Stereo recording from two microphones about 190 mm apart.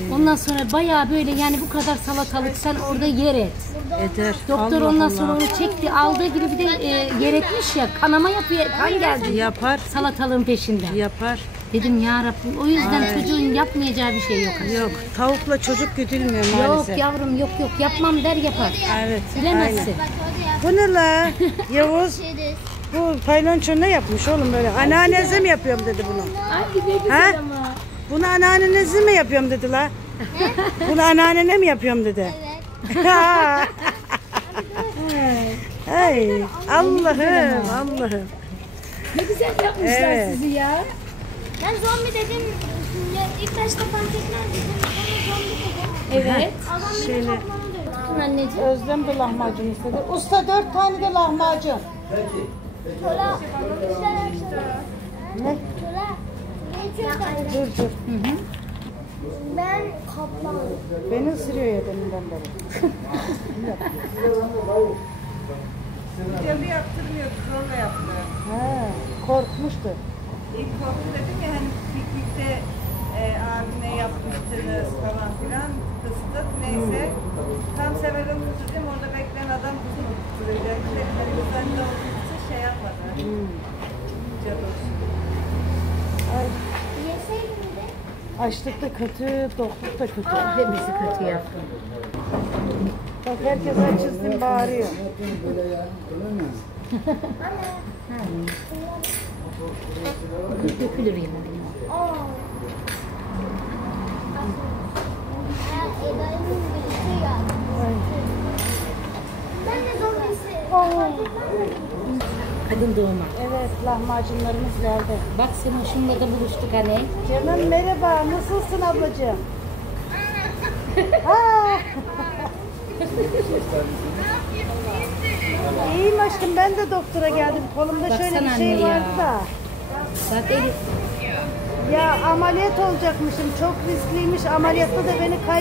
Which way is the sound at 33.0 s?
15° right (ahead or behind).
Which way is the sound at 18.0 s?
15° right (ahead or behind).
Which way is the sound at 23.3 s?
10° right (ahead or behind).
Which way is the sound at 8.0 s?
Centre (ahead or behind).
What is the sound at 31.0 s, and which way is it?
Speech, 15° right (ahead or behind).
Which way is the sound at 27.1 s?
10° right (ahead or behind).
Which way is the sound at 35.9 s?
10° right (ahead or behind).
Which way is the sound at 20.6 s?
15° right (ahead or behind).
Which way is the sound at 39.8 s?
10° right (ahead or behind).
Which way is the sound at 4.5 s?
5° right (ahead or behind).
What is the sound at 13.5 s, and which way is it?
Speech, 5° right (ahead or behind).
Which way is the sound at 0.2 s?
5° right (ahead or behind).